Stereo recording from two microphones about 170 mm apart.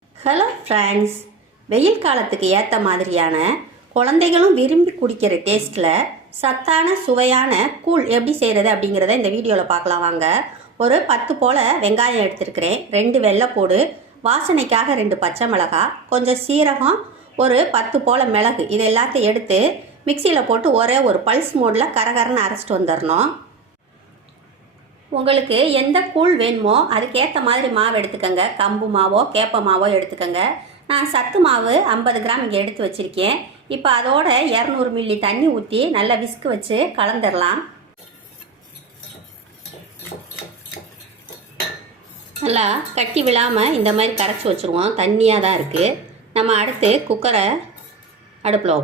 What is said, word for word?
Hello friends, வெயில் காலத்துக்கு ஏற்ற மாதிரியான குழந்தைகளும் விரும்பி குடிக்கிற டேஸ்ட்டில் சத்தான சுவையான கூழ் எப்படி செய்கிறது அப்படிங்கிறத இந்த வீடியோவில் பார்க்கலாம் வாங்க. ஒரு பத்து போல் வெங்காயம் எடுத்துருக்கிறேன், ரெண்டு வெள்ளைப்பூடு, வாசனைக்காக ரெண்டு பச்சை மிளகாய், கொஞ்சம் சீரகம், ஒரு பத்து போல் மிளகு, இது எல்லாத்தையும் எடுத்து மிக்சியில் போட்டு ஒரே ஒரு பல்ஸ் மோடில் கரகரன்னு அரைச்சிட்டு வந்துடணும். உங்களுக்கு எந்த கூழ் வேணுமோ அதுக்கேற்ற மாதிரி மாவு எடுத்துக்கோங்க. கம்பு மாவோ கேப்ப மாவோ எடுத்துக்கோங்க. நான் சத்து மாவு ஐம்பது கிராம் இங்கே எடுத்து வச்சுருக்கேன். இப்போ அதோட இரநூறு மில்லி தண்ணி ஊற்றி நல்லா விஸ்க் வச்சு கலந்துடலாம். நல்லா கட்டி விழாமல் இந்த மாதிரி கரைச்சி வச்சுருவோம். தண்ணியாக தான் இருக்குது. நம்ம அடுத்து குக்கரை அடுப்பில்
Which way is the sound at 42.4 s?
40° right (ahead or behind).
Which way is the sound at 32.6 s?
30° right (ahead or behind).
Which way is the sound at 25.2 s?
35° right (ahead or behind).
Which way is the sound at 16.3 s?
35° right (ahead or behind).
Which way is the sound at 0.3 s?
35° right (ahead or behind).